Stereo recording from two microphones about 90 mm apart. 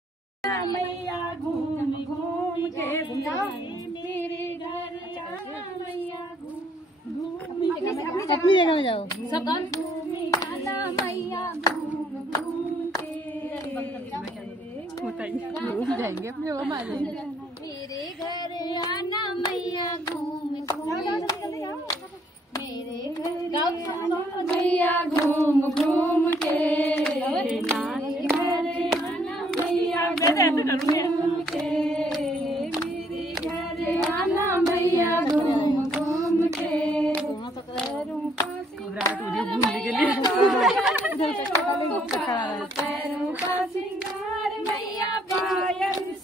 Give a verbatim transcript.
मैया घूम घूम के मेरे घर मैया अपनी जगह में जाओ सब मैया घूम घूम के जाएंगे अपने वो आ जाएंगे मेरे घर आना मैया घूम घूम मेरे घर मैया घूम घूम के नानी घर आना मैया घूम के मेरे घर आना मैया घूम घूम के पैरों का सिंगार मैया पायल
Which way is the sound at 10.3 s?
40° left (ahead or behind).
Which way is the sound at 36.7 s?
15° left (ahead or behind).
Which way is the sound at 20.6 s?
40° left (ahead or behind).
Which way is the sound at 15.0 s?
15° right (ahead or behind).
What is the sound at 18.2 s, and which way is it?
Singing, 50° left (ahead or behind).